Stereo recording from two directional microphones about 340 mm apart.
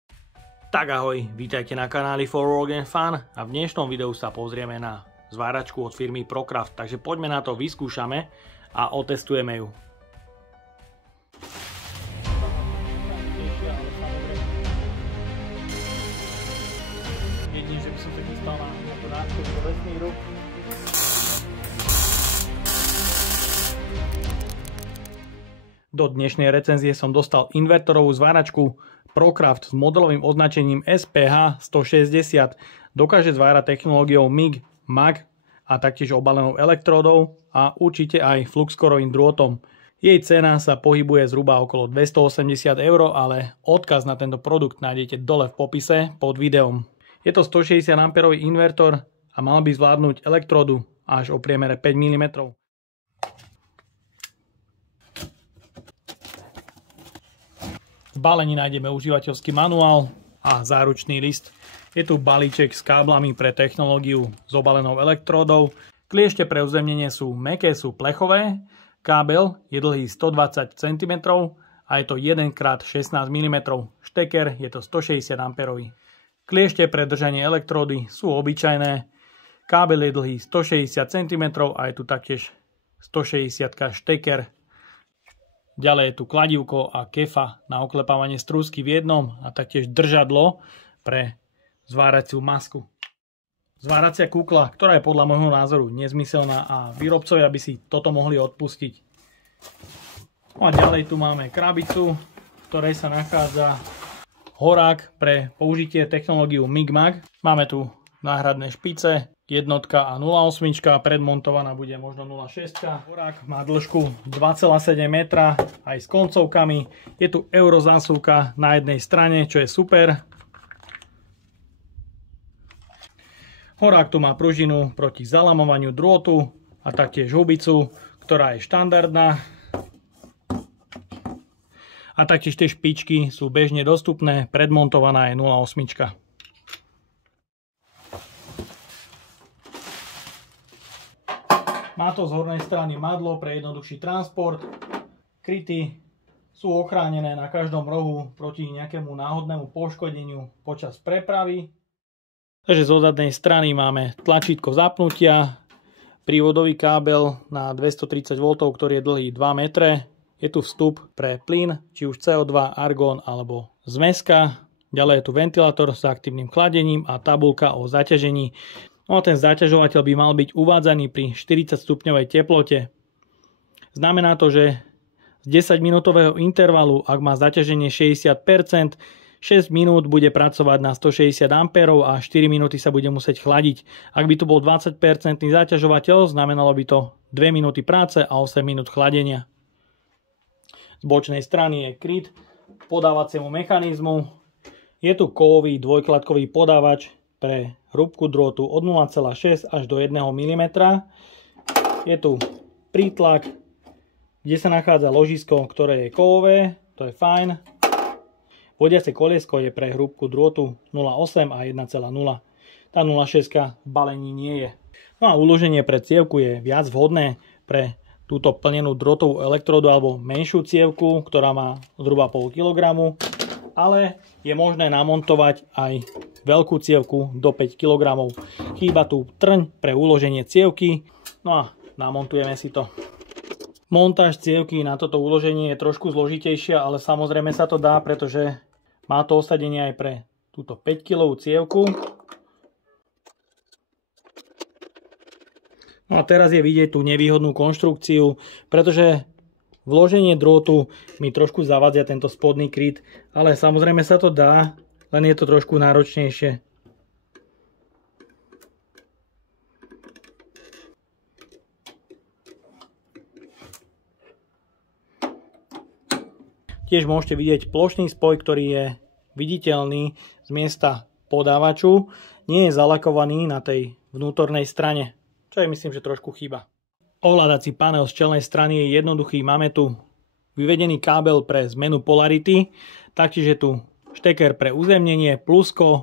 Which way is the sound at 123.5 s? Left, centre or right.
Left.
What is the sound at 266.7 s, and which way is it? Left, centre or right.
Speech, centre.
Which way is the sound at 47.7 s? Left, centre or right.
Left.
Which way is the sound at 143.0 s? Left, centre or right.
Centre.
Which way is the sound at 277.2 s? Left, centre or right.
Centre.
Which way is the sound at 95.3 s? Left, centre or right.
Left.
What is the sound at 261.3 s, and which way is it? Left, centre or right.
Tick-tock, centre.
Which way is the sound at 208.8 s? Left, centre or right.
Left.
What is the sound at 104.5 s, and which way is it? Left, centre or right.
Speech, centre.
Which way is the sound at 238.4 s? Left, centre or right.
Centre.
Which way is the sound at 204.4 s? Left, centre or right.
Left.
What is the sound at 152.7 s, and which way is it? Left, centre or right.
Speech, left.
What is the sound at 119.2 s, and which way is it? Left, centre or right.
Speech, left.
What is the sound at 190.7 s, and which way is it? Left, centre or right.
Speech, centre.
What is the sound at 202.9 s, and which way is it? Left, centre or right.
Speech, left.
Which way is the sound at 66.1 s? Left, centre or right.
Centre.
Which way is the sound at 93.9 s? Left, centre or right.
Left.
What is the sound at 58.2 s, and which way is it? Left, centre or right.
Speech, centre.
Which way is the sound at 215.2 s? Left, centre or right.
Left.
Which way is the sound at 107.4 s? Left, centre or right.
Centre.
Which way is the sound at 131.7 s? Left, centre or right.
Left.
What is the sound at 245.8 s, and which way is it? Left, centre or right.
Speech, left.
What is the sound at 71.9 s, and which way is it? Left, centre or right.
Speech, centre.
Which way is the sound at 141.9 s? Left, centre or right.
Centre.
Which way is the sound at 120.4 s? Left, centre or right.
Centre.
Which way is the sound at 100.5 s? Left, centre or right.
Left.